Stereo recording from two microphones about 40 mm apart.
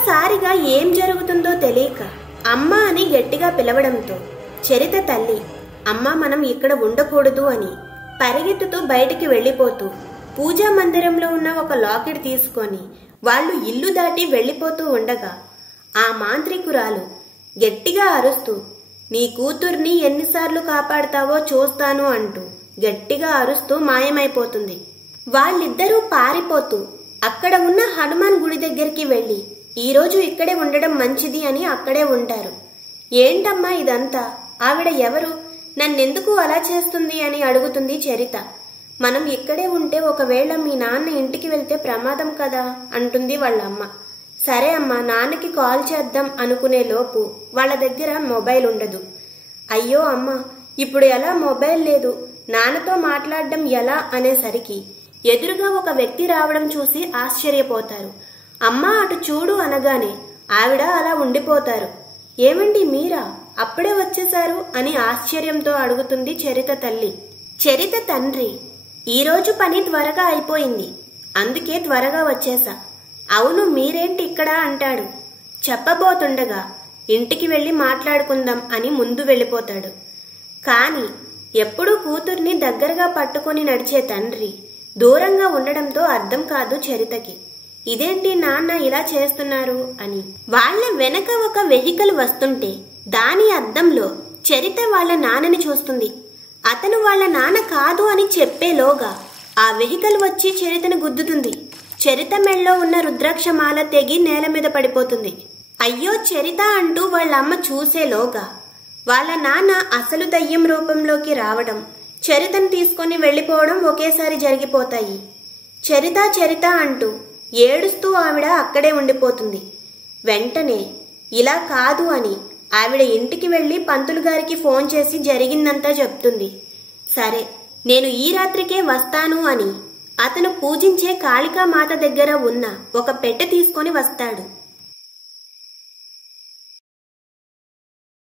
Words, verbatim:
సారిగా ఏం జరుగుతుందో తెలియక అమ్మ అని గట్టిగా పిలవడంతో చరిత తల్లి అమ్మ మనం ఇక్కడ ఉండకూడదు అని పరిగెత్తుతూ బయటికి వెళ్లిపోతూ పూజా మందిరంలో ఉన్న ఒక లాకెట్ తీసుకొని వాళ్ళు ఇల్లు దాటి వెళ్లిపోతూ ఉండగా ఆ మాంత్రికురాలు గట్టిగా అరుస్తూ నీ కూతుర్ని ఎన్నిసార్లు కాపాడతావో చూస్తాను అంటూ గట్టిగా అరుస్తూ మాయమైపోతుంది. వాళ్ళిద్దరూ పారిపోతూ అక్కడ ఉన్న హనుమాన్ గుడి దగ్గరికి వెళ్లి ఈరోజు ఇక్కడే ఉండడం మంచిది అని అక్కడే ఉంటారు. ఏంటమ్మా ఇదంతా, ఆవిడ ఎవరు, నన్నెందుకు అలా చేస్తుంది అని అడుగుతుంది చరిత. మనం ఇక్కడే ఉంటే ఒకవేళ మీ నాన్న ఇంటికి వెళ్తే ప్రమాదం కదా అంటుంది వాళ్ళమ్మ. సరే అమ్మా నాన్నకి కాల్ చేద్దాం అనుకునే లోపు వాళ్ళ దగ్గర మొబైల్ ఉండదు. అయ్యో అమ్మ ఇప్పుడు ఎలా, మొబైల్ లేదు, నాన్నతో మాట్లాడడం ఎలా అనేసరికి ఎదురుగా ఒక వ్యక్తి రావడం చూసి ఆశ్చర్యపోతారు. అమ్మ అటు చూడు అనగానే ఆవిడ అలా ఉండిపోతారు. ఏమండి మీరా, అప్పుడే వచ్చేశారు అని ఆశ్చర్యంతో అడుగుతుంది చరిత తల్లి. చరిత తండ్రి ఈరోజు పని త్వరగా అయిపోయింది, అందుకే త్వరగా వచ్చేసా. అవును మీరేంటి ఇక్కడ అంటాడు. చెప్పబోతుండగా ఇంటికి వెళ్లి మాట్లాడుకుందాం అని ముందు వెళ్ళిపోతాడు. కాని ఎప్పుడూ కూతుర్ని దగ్గరగా పట్టుకుని నడిచే తండ్రి దూరంగా ఉండడంతో అర్థం కాదు చరితకి. ఇదేంటి నాన్న ఇలా చేస్తున్నారు అని. వాళ్ల వెనక ఒక వెహికల్ వస్తుంటే దాని అద్దంలో చరిత వాళ్ల నాన్నని చూస్తుంది. అతను వాళ్ల నాన్న కాదు అని చెప్పేలోగా ఆ వెహికల్ వచ్చి చరితను గుద్దుతుంది. చరిత మెళ్ళలో ఉన్న రుద్రాక్షమాల తెగి నేల మీద పడిపోతుంది. అయ్యో చరిత అంటూ వాళ్ళమ్మ చూసేలోగా వాళ్ళ నాన్న అసలు దయ్యం రూపంలోకి రావడం, చరితను తీసుకుని వెళ్లిపోవడం ఒకేసారి జరిగిపోతాయి. చరిత చరిత అంటూ ఏడుస్తూ ఆవిడ అక్కడే ఉండిపోతుంది. వెంటనే ఇలా కాదు అని ఆవిడ ఇంటికి వెళ్లి పంతులు గారికి ఫోన్ చేసి జరిగిందంతా చెప్తుంది. సరే నేను ఈ రాత్రికే వస్తాను అని అతను పూజించే కాళికామాత దగ్గర ఉన్న ఒక పెట్టె తీసుకొని వస్తాడు.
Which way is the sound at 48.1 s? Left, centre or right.
Left.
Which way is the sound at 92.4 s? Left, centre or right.
Left.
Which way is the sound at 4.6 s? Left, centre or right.
Left.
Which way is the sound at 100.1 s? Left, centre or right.
Centre.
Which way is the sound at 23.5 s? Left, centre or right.
Left.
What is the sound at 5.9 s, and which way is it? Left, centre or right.
A woman's voice, left.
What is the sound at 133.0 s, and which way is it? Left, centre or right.
A woman's voice, centre.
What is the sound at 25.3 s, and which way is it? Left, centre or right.
A woman's voice, left.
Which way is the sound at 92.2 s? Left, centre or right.
Left.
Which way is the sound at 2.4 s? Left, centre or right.
Left.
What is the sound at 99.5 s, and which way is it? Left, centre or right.
A woman's voice, centre.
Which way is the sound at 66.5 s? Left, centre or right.
Left.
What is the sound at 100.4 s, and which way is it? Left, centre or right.
A woman's voice, centre.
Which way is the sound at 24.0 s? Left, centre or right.
Left.